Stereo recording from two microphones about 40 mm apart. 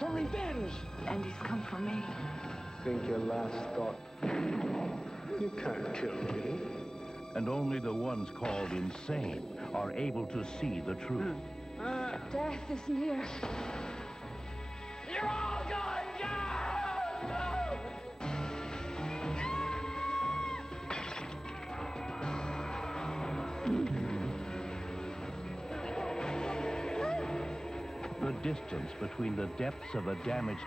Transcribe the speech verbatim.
For revenge! And he's come for me. Think your last thought. You can't kill me. And only the ones called insane are able to see the truth. Death is near. You're all going down! The distance between the depths of a damaged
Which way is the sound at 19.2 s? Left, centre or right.
Centre.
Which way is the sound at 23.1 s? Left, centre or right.
Centre.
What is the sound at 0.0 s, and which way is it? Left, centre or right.
Speech, centre.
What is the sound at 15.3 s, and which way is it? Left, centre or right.
Music, centre.